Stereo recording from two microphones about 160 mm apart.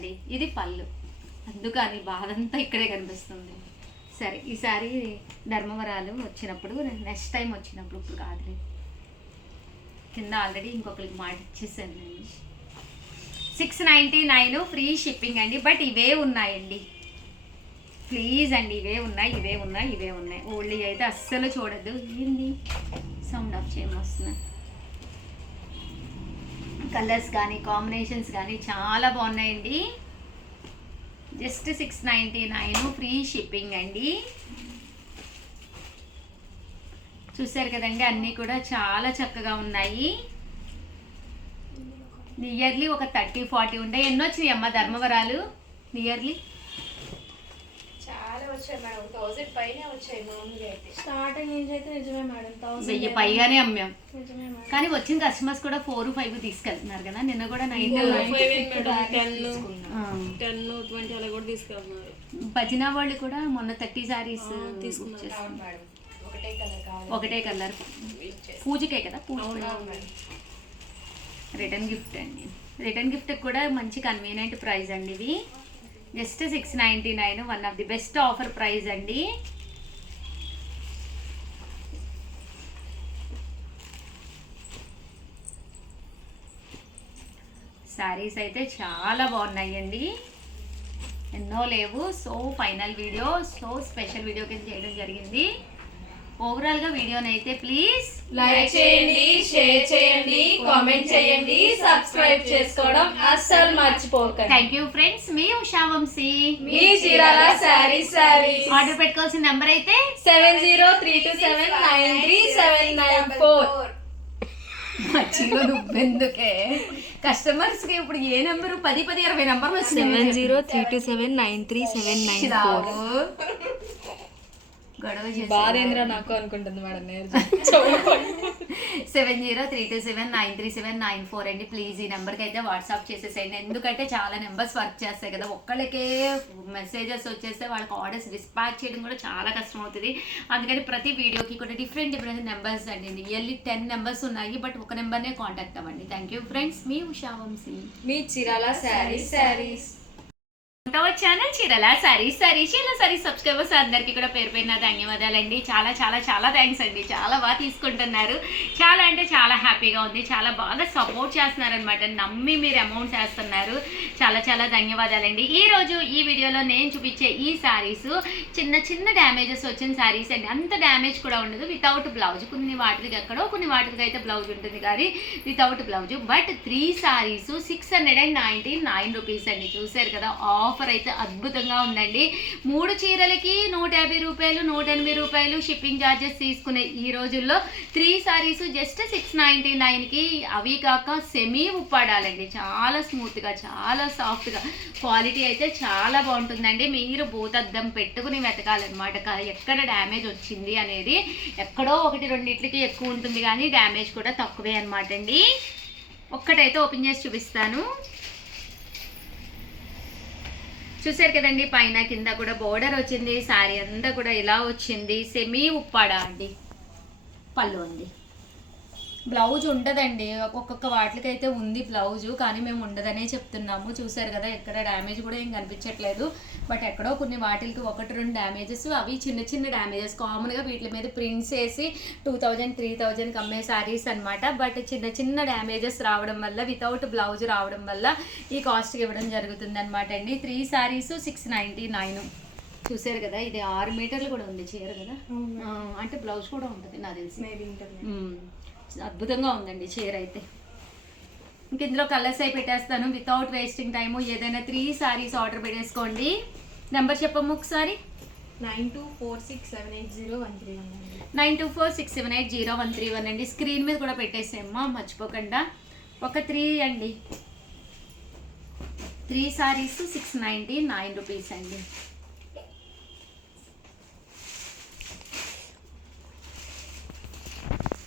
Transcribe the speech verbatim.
ఇది పళ్ళు, అందుకని బాధ అంతా ఇక్కడే కనిపిస్తుంది. సరే ఈసారి ధర్మవరాలు వచ్చినప్పుడు, నెక్స్ట్ టైం వచ్చినప్పుడు, ఇప్పుడు కాదులే, కింద ఆల్రెడీ ఇంకొకరికి మాట ఇచ్చేసాను నేను. Six ninety nine free shipping అండి. బట్ ఇవే ఉన్నాయండి, ప్లీజ్ అండి, ఇవే ఉన్నాయి ఇవే ఉన్నాయి ఇవే ఉన్నాయి. ఓన్లీ అయితే అస్సలు చూడద్దు. ఏంది సౌండ్ ఆఫ్ చేయడం వస్తుంది. కలర్స్ కానీ కాంబినేషన్స్ కానీ చాలా బాగున్నాయండి. Just six ninety nine free shipping అండి. చూసారు కదండి, అన్నీ కూడా చాలా చక్కగా ఉన్నాయి. నియర్లీ ఒక థర్టీ ఫార్టీ ఉంటాయి. ఎన్నో వచ్చినాయి అమ్మ ధర్మవరాలు? నియర్లీ చాలా వచ్చాయి మేడం, థౌసండ్ పైనే వచ్చాయి. మామూలుగా అయితే స్టార్టింగ్ నుంచి అయితే నిజమే మేడం, వెయ్యి పైగానే అమ్మాం. కానీ వచ్చిన కస్టమర్స్ కూడా ఫోర్ ఫైవ్ తీసుకెళ్తున్నారు కదా. నిన్న కూడా నైన్ టెన్ ట్వంటీ అలా కూడా తీసుకెళ్తున్నారు. భజన వాళ్ళు కూడా మొన్న థర్టీ సారీస్ తీసుకున్నారు. ఒకటే కలర్ పూజకే కదా, పూజ రిటర్న్ గిఫ్ట్ అండి. రిటర్న్ గిఫ్ట్ కూడా మంచి కన్వీనియంట్ ప్రైస్ అండి. ఇవి just six ninety nine one of the best offer price అండి. శారీస్ అయితే చాలా బాగున్నాయండి, ఎన్నో లేవు. So final video, so special video కింద చేయడం జరిగింది. ఓవరాల్ గా వీడియోని అయితే ప్లీజ్ లైక్ చేయండి, షేర్ చేయండి, కామెంట్ చేయండి, సబ్స్క్రైబ్ చేసుకోవడం అస్సలు మర్చిపోకండి. Thank you friends. Me Usha Vamsi, me Chirala sorry sorry. Order పెట్టుకోవాల్సిన నెంబర్ అయితే seven zero three two seven nine three seven nine four. ఎందుకే కస్టమర్స్ కి ఇప్పుడు ఏ నెంబరు పది పది ఇరవై నెంబర్లు వచ్చినాయి. Seven zero three two seven nine three seven nine four. బాధేంద్ర నాకు అనుకుంటుంది madam. Seven zero three two seven nine three seven nine four అండి. ప్లీజ్ ఈ నెంబర్కి అయితే వాట్సాప్ చేసేసేయండి. ఎందుకంటే చాలా నెంబర్స్ వర్క్ చేస్తాయి కదా, ఒక్కళ్ళకే మెసేజెస్ వచ్చేస్తే వాళ్ళకి ఆర్డర్స్ డిస్పాచ్ చేయడం కూడా చాలా కష్టం అవుతుంది. అందుకని ప్రతి వీడియోకి కూడా డిఫరెంట్ డిఫరెంట్ నెంబర్స్ అండి. నియర్లీ టెన్ నెంబర్స్ ఉన్నాయి, బట్ ఒక నెంబర్నే కాంటాక్ట్ అవ్వండి. Thank you friends. Me Usha Vamsi, me Chirala saris saris. Channel Chirala saris sorry Chirala saris subscribers అందరికీ కూడా పేరు పేరున ధన్యవాదాలండి. చాలా చాలా చాలా థ్యాంక్స్ అండి. చాలా బాగా తీసుకుంటున్నారు, చాలా అంటే చాలా హ్యాపీగా ఉంది. చాలా బాగా సపోర్ట్ చేస్తున్నారనమాట, నమ్మి మీరు అమౌంట్ చేస్తున్నారు. చాలా చాలా ధన్యవాదాలండి. ఈరోజు ఈ వీడియోలో నేను చూపించే ఈ శారీస్ చిన్న చిన్న డ్యామేజెస్ వచ్చిన శారీస్ అండి. అంత డ్యామేజ్ కూడా ఉండదు, వితౌట్ బ్లౌజ్. కొన్ని వాటికి ఎక్కడో కొన్ని వాటికి అయితే బ్లౌజ్ ఉంటుంది కానీ without blouse. But three saris six hundred and ninety nine rupees అండి. చూసారు కదా, ఆఫర్ అయితే అద్భుతంగా ఉందండి. మూడు చీరలకి నూట యాభై రూపాయలు నూట ఎనభై రూపాయలు షిప్పింగ్ ఛార్జెస్ తీసుకునే ఈ రోజుల్లో three saris just six ninety నైన్కి. అవి కాక సెమీ ఉప్పాడాలండి, చాలా స్మూత్గా చాలా సాఫ్ట్గా, క్వాలిటీ అయితే చాలా బాగుంటుందండి. మీరు భూతద్దం పెట్టుకుని వెతకాలన్నమాట ఎక్కడ డ్యామేజ్ వచ్చింది అనేది. ఎక్కడో ఒకటి రెండిట్లకి ఎక్కువ ఉంటుంది కానీ డ్యామేజ్ కూడా తక్కువే అనమాట అండి. ఒక్కటైతే ఓపెన్ చేసి చూపిస్తాను. చూసారు కదండి, పైన కింద కూడా బోర్డర్ వచ్చింది. శారీ అంతా కూడా ఇలా వచ్చింది. సెమీ ఉప్పాడ అండి. పళ్ళు ఉంది, బ్లౌజ్ ఉండదండి. ఒక్కొక్క వాటికైతే ఉంది బ్లౌజు, కానీ మేము ఉండదనే చెప్తున్నాము. చూసారు కదా, ఎక్కడ డ్యామేజ్ కూడా ఏం కనిపించట్లేదు. బట్ ఎక్కడో కొన్ని వాటికి ఒకటి రెండు డ్యామేజెస్, అవి చిన్న చిన్న డ్యామేజెస్. కామన్గా వీటి మీద ప్రింట్స్ వేసి టూ థౌజండ్ త్రీ థౌజండ్కి అమ్మే శారీస్ అనమాట. బట్ చిన్న చిన్న డ్యామేజెస్ రావడం వల్ల, వితౌట్ బ్లౌజ్ రావడం వల్ల ఈ కాస్ట్కి ఇవ్వడం జరుగుతుంది అనమాట అండి. Three saris six ninety nine. చూసారు కదా, ఇది ఆరు మీటర్లు కూడా ఉంది చీర కదా, అంటే బ్లౌజ్ కూడా ఉంటుంది నాకు తెలిసి. అద్భుతంగా ఉందండి చీర అయితే. ఇంక ఇందులో కలర్స్ అయి పెట్టేస్తాను వితౌట్ వేస్టింగ్ టైము. ఏదైనా త్రీ సారీస్ ఆర్డర్ పెట్టేసుకోండి. నెంబర్ చెప్పము ఒకసారి. Nine two four six seven eight zero one three one nine two four six seven eight zero one three one అండి. స్క్రీన్ మీద కూడా పెట్టేసామ్మా, మర్చిపోకుండా. ఒక త్రీ అండి, three saris six ninety nine rupees అండి.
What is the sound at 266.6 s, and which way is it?
A woman's voice, 10° right (ahead or behind).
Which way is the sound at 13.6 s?
15° right (ahead or behind).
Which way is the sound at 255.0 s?
10° right (ahead or behind).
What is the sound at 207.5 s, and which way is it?
Speech, 5° right (ahead or behind).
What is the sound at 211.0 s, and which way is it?
A woman's voice, 10° right (ahead or behind).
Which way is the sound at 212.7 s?
5° left (ahead or behind).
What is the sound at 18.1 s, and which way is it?
A woman's voice, 10° right (ahead or behind).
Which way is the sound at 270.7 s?
10° right (ahead or behind).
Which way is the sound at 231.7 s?
25° left (ahead or behind).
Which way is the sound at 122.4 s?
15° right (ahead or behind).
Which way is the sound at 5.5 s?
Centre (ahead or behind).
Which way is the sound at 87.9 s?
10° right (ahead or behind).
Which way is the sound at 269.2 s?
15° right (ahead or behind).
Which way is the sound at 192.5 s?
10° right (ahead or behind).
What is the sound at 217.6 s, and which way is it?
A woman's voice, 30° left (ahead or behind).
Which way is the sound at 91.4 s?
5° right (ahead or behind).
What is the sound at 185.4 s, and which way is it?
A woman's voice, 15° right (ahead or behind).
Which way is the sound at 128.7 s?
15° right (ahead or behind).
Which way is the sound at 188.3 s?
15° right (ahead or behind).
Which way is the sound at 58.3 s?
50° right (ahead or behind).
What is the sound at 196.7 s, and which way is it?
A woman's voice, 15° right (ahead or behind).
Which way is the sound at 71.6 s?
5° right (ahead or behind).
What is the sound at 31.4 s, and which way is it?
A woman's voice, 15° right (ahead or behind).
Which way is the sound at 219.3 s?
40° left (ahead or behind).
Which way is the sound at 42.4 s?
10° right (ahead or behind).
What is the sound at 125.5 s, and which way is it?
A woman's voice, 50° left (ahead or behind).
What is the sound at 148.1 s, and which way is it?
A woman's voice, 70° left (ahead or behind).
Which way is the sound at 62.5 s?
10° right (ahead or behind).